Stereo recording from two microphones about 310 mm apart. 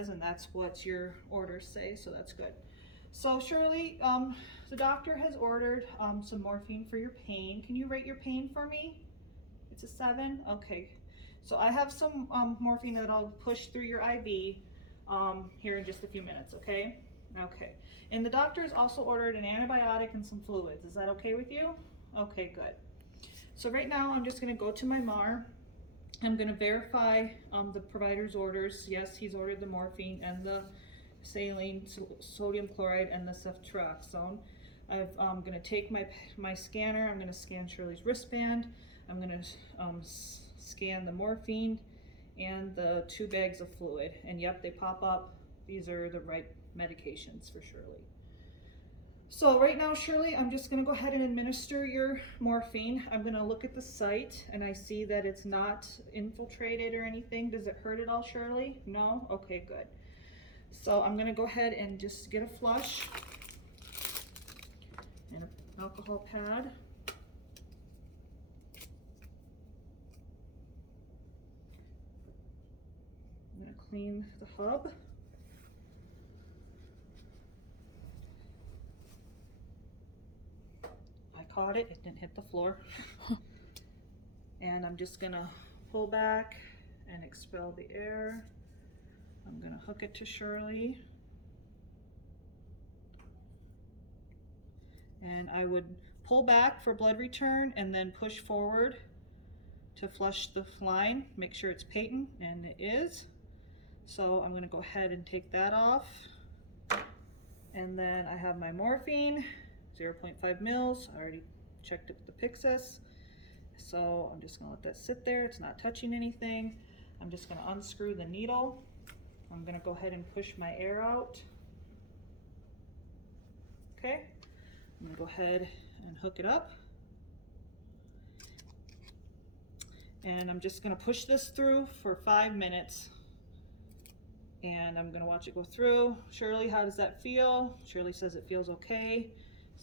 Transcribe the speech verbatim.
and that's what your orders say, so that's good. So Shirley, um, the doctor has ordered um, some morphine for your pain. Can you rate your pain for me? It's a seven? Okay. So I have some um, morphine that I'll push through your I V um, here in just a few minutes, okay? Okay. And the doctor's also ordered an antibiotic and some fluids. Is that okay with you? Okay, good. So right now I'm just going to go to my M A R. I'm going to verify um, the provider's orders. Yes, he's ordered the morphine and the saline, so sodium chloride, and the ceftriaxone. I'm um, going to take my, my scanner. I'm going to scan Shirley's wristband. I'm going to um, scan the morphine and the two bags of fluid. And yep, they pop up. These are the right medications for Shirley. So right now, Shirley, I'm just going to go ahead and administer your morphine. I'm going to look at the site, and I see that it's not infiltrated or anything. Does it hurt at all, Shirley? No? Okay, good. So I'm going to go ahead and just get a flush and an alcohol pad. I'm going to clean the hub. Caught it, it didn't hit the floor. And I'm just gonna pull back and expel the air. I'm gonna hook it to Shirley. And I would pull back for blood return and then push forward to flush the line. Make sure it's patent, and it is. So I'm gonna go ahead and take that off. And then I have my morphine. zero point five mils. I already checked it with the Pyxis. So I'm just gonna let that sit there. It's not touching anything. I'm just gonna unscrew the needle. I'm gonna go ahead and push my air out. Okay. I'm gonna go ahead and hook it up. And I'm just gonna push this through for five minutes. And I'm gonna watch it go through. Shirley, how does that feel? Shirley says it feels okay.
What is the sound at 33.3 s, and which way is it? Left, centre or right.
Speech, centre.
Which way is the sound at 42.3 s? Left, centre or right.
Centre.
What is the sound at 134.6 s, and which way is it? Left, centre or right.
Speech, centre.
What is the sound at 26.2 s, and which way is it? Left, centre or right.
Speech, centre.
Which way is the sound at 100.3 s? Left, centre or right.
Centre.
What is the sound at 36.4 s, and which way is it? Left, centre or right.
A woman's voice, left.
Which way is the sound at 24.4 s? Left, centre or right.
Left.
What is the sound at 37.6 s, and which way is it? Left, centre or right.
Speech, centre.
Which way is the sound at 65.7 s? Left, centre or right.
Left.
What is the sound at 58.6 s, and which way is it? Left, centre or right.
Speech, left.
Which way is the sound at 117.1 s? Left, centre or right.
Centre.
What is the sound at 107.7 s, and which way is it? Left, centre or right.
Speech, left.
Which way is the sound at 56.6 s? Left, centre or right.
Left.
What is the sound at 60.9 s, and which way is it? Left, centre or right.
Speech, left.